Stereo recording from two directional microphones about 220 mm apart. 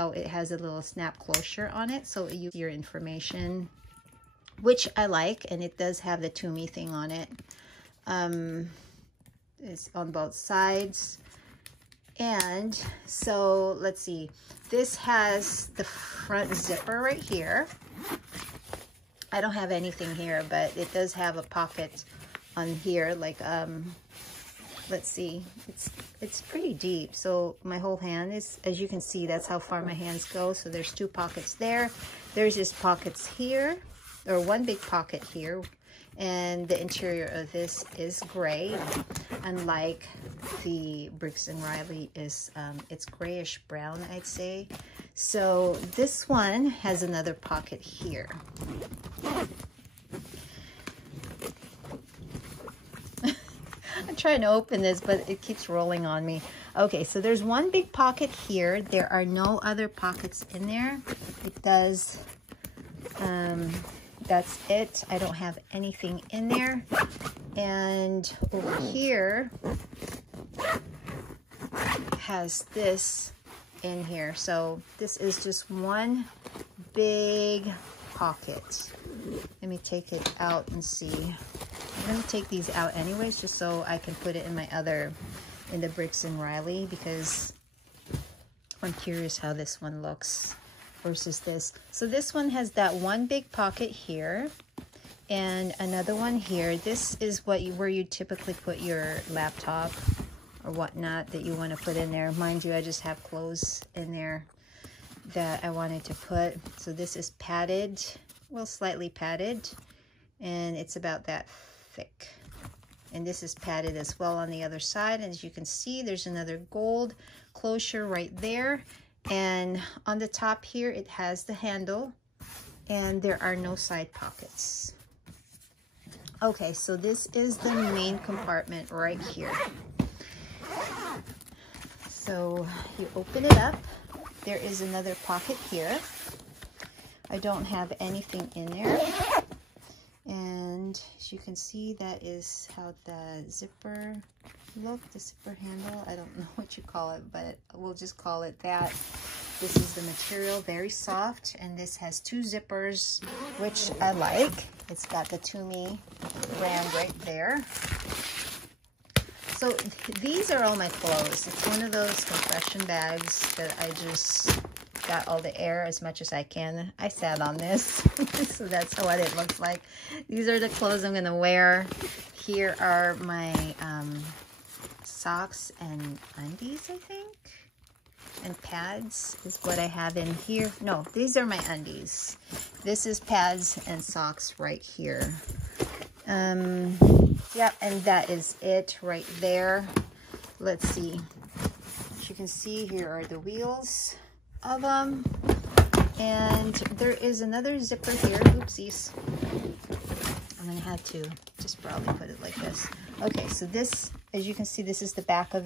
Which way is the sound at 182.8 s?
Centre (ahead or behind).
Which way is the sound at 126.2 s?
10° left (ahead or behind).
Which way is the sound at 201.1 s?
Centre (ahead or behind).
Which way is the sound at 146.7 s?
15° right (ahead or behind).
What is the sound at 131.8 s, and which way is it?
Clip-clop, 10° left (ahead or behind).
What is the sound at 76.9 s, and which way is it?
Speech, 10° left (ahead or behind).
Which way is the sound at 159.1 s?
Centre (ahead or behind).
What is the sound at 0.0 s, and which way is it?
Speech, 5° right (ahead or behind).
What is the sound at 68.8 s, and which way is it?
Zipper, 15° right (ahead or behind).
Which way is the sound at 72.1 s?
Centre (ahead or behind).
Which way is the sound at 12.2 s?
5° right (ahead or behind).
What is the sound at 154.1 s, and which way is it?
Speech, centre (ahead or behind).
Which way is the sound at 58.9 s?
15° left (ahead or behind).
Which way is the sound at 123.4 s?
Centre (ahead or behind).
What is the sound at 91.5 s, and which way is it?
Speech, 15° left (ahead or behind).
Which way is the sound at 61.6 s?
15° left (ahead or behind).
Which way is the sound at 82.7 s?
Centre (ahead or behind).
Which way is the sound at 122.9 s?
15° left (ahead or behind).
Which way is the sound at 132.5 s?
Centre (ahead or behind).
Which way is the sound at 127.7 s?
Centre (ahead or behind).